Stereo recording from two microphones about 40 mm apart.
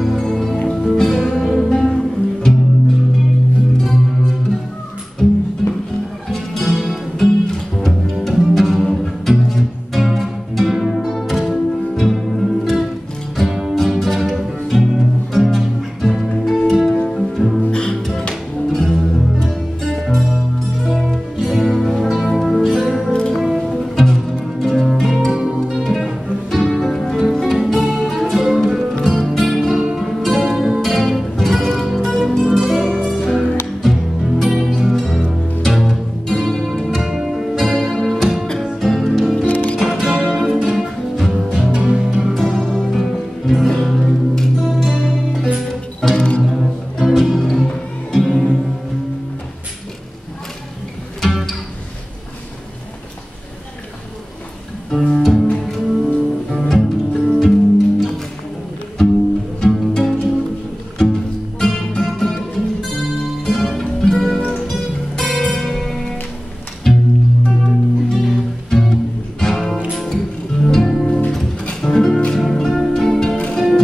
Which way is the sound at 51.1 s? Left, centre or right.
Centre.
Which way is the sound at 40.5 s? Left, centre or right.
Centre.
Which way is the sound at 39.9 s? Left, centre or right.
Centre.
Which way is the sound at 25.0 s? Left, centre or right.
Centre.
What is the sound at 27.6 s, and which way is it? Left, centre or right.
Music, centre.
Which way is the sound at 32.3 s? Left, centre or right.
Centre.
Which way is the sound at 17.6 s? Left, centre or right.
Left.